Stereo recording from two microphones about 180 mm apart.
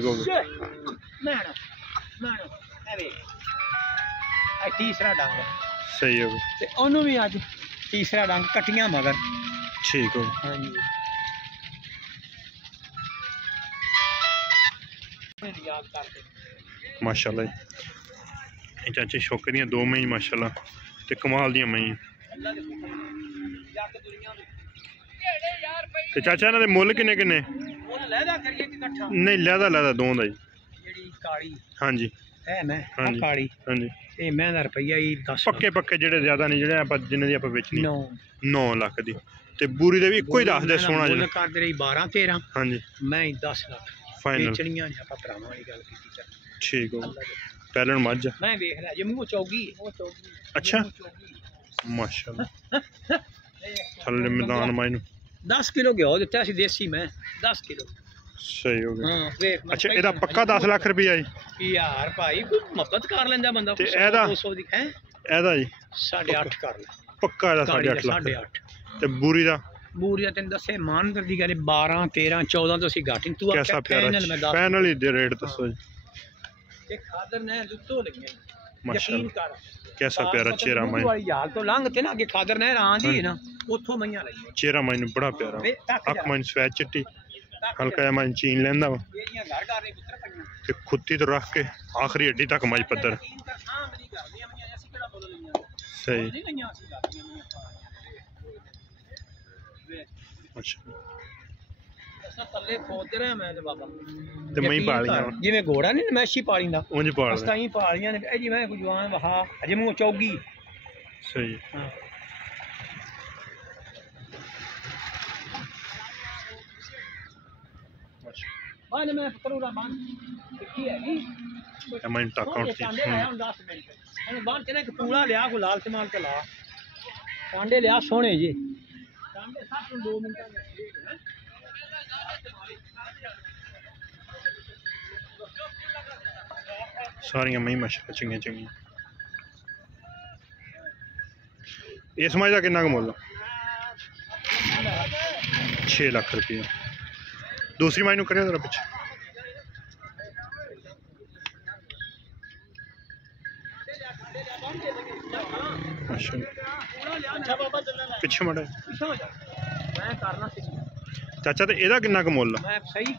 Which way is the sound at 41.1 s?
50° left (ahead or behind).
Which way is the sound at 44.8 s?
35° left (ahead or behind).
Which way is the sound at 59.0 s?
55° left (ahead or behind).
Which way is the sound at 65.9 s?
45° left (ahead or behind).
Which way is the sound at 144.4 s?
50° left (ahead or behind).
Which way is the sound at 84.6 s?
5° left (ahead or behind).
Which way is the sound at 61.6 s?
45° left (ahead or behind).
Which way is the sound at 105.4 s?
75° left (ahead or behind).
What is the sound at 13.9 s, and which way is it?
Music, 20° left (ahead or behind).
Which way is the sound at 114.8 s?
20° left (ahead or behind).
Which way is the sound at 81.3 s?
25° left (ahead or behind).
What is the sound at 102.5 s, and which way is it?
A man's voice, 60° left (ahead or behind).